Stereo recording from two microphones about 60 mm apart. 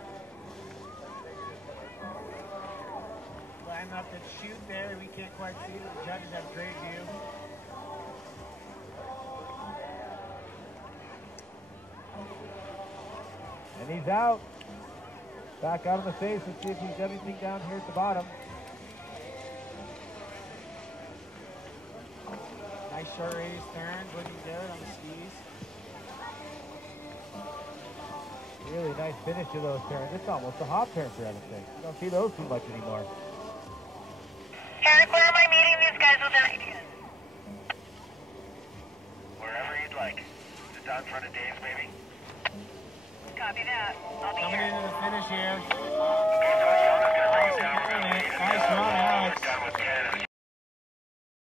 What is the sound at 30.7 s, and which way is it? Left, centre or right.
Speech, left.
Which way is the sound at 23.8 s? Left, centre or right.
Left.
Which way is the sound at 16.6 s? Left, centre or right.
Centre.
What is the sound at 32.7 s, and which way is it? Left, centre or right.
Speech, left.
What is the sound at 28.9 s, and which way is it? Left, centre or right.
Speech, left.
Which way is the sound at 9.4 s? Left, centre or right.
Left.